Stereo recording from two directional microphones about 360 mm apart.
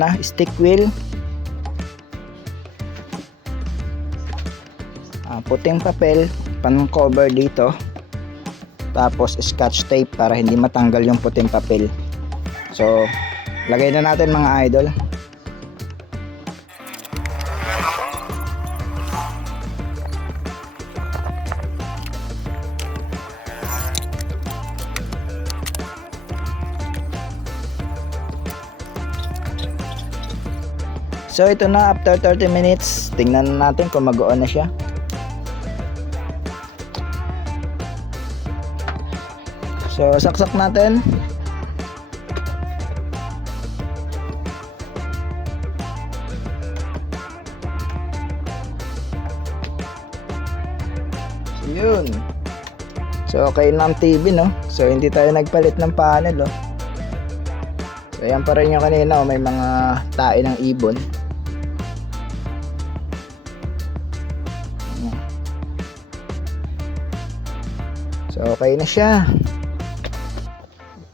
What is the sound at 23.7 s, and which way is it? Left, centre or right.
Music, centre.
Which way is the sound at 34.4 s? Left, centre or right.
Centre.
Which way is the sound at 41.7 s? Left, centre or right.
Centre.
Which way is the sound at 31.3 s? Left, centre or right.
Centre.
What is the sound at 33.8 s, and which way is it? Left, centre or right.
Speech, centre.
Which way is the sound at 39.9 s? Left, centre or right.
Centre.